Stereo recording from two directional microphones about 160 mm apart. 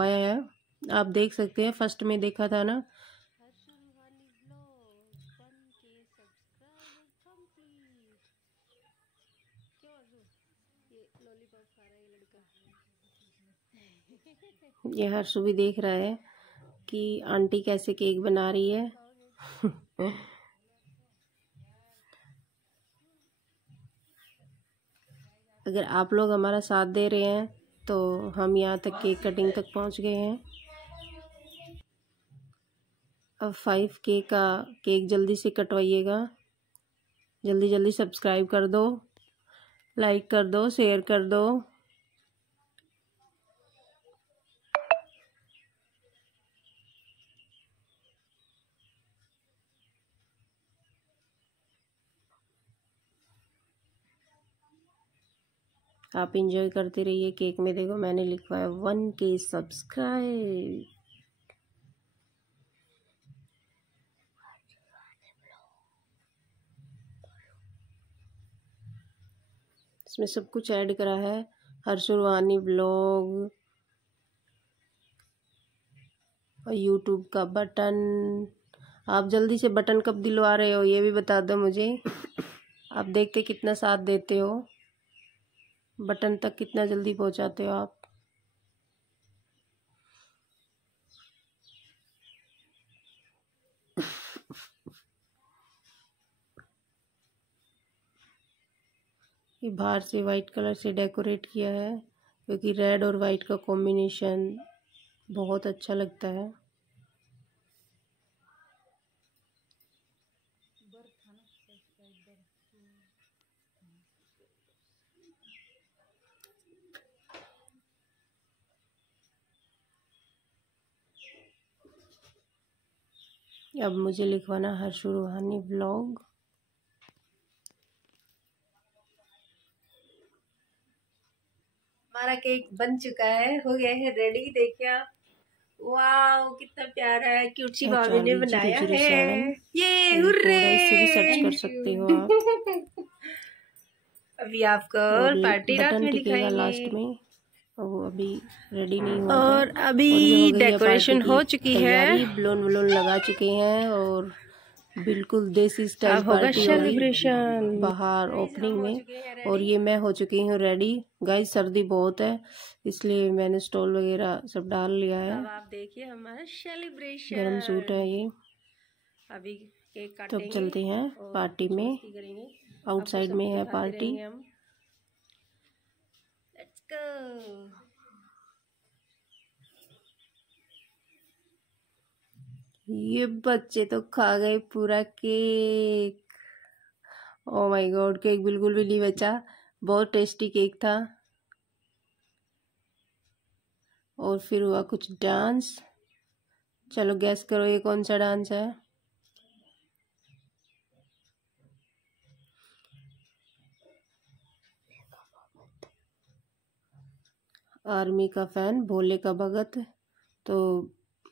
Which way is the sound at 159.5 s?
30° right (ahead or behind).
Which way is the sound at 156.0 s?
5° right (ahead or behind).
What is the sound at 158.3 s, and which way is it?
Speech, 5° right (ahead or behind).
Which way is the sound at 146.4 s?
30° right (ahead or behind).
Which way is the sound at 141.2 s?
35° right (ahead or behind).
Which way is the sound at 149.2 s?
20° right (ahead or behind).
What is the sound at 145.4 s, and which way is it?
Speech, 5° right (ahead or behind).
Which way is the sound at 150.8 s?
Centre (ahead or behind).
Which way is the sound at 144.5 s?
10° right (ahead or behind).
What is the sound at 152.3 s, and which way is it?
Speech, 30° right (ahead or behind).